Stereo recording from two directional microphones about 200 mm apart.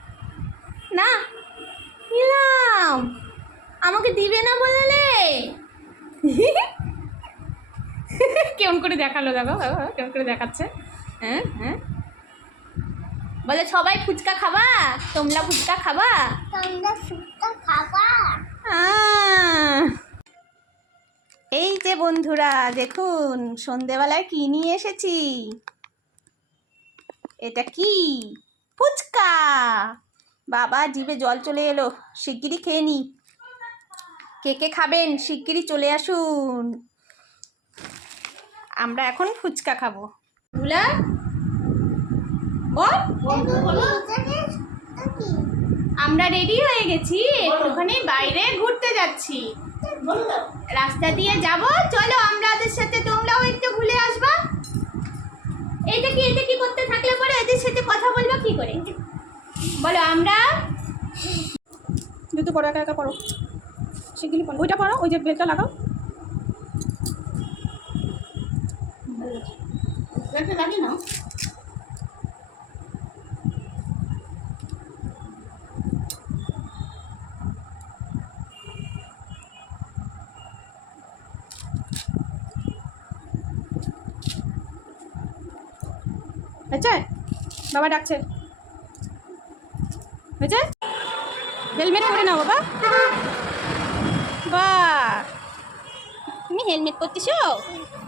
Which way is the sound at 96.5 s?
Centre (ahead or behind).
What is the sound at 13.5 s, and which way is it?
A woman's voice, 10° right (ahead or behind).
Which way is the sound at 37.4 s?
15° right (ahead or behind).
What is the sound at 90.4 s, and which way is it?
Speech, 10° right (ahead or behind).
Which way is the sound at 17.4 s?
20° left (ahead or behind).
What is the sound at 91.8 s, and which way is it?
Speech, 5° right (ahead or behind).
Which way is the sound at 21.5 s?
10° right (ahead or behind).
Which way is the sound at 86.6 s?
10° right (ahead or behind).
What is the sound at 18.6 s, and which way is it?
A woman's voice, 10° right (ahead or behind).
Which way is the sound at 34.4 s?
15° right (ahead or behind).